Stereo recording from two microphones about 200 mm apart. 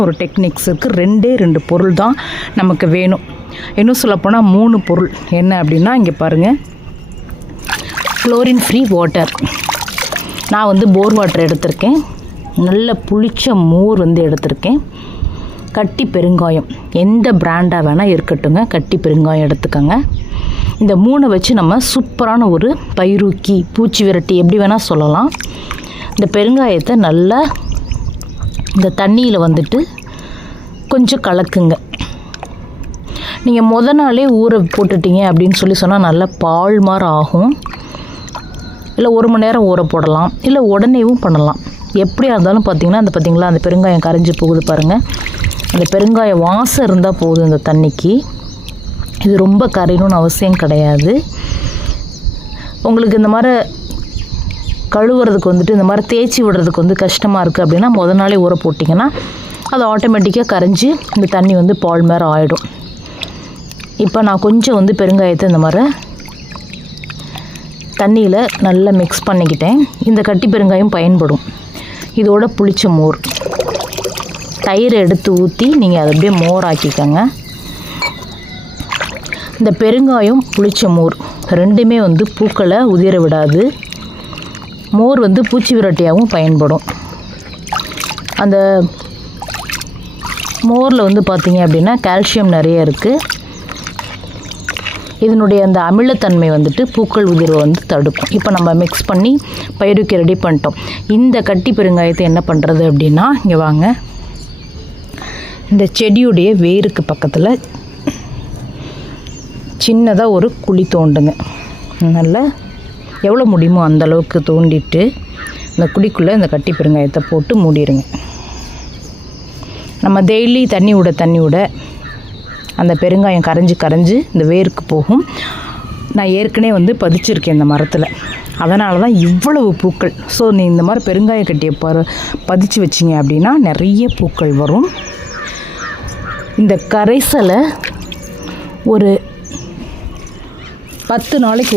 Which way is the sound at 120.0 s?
Centre (ahead or behind).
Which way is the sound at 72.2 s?
Centre (ahead or behind).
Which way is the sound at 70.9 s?
5° left (ahead or behind).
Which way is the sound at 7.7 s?
5° right (ahead or behind).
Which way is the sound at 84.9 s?
10° right (ahead or behind).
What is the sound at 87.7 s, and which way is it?
Trickle, 5° right (ahead or behind).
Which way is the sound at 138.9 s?
10° right (ahead or behind).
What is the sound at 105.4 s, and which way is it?
Speech, 5° left (ahead or behind).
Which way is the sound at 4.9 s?
20° left (ahead or behind).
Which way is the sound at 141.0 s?
25° right (ahead or behind).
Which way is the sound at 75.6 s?
5° right (ahead or behind).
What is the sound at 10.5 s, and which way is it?
A woman's voice, centre (ahead or behind).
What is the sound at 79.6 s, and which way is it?
Speech, 5° right (ahead or behind).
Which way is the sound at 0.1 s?
15° left (ahead or behind).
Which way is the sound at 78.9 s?
Centre (ahead or behind).